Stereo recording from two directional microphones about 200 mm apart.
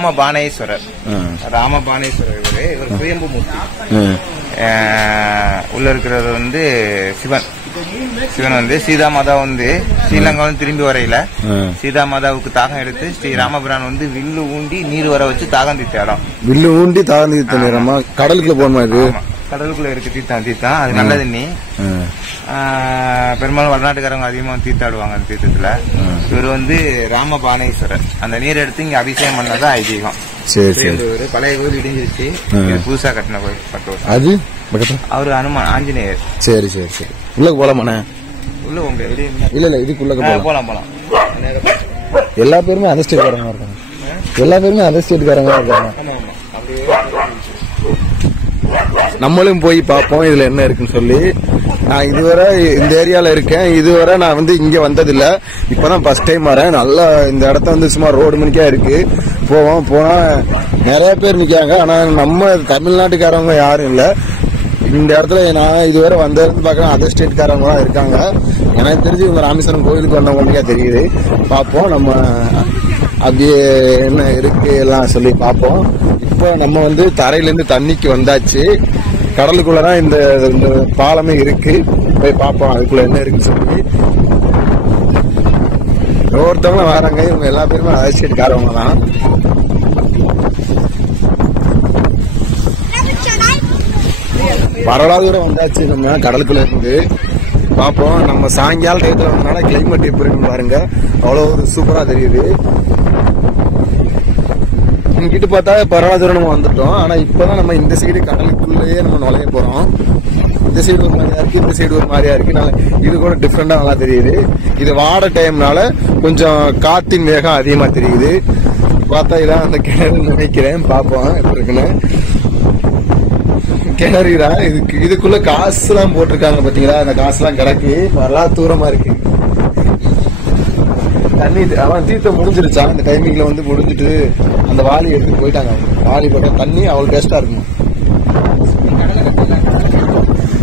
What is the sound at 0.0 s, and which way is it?
Speech, centre (ahead or behind).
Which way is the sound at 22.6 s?
5° left (ahead or behind).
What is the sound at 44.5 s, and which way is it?
A man's voice, 20° left (ahead or behind).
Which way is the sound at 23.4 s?
10° left (ahead or behind).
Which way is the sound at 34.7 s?
10° right (ahead or behind).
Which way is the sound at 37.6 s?
Centre (ahead or behind).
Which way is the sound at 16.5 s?
10° right (ahead or behind).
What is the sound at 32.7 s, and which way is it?
Speech, centre (ahead or behind).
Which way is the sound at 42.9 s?
20° left (ahead or behind).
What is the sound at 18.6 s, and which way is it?
A man's voice, 10° right (ahead or behind).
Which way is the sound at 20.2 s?
5° left (ahead or behind).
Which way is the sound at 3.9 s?
5° left (ahead or behind).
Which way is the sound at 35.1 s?
10° left (ahead or behind).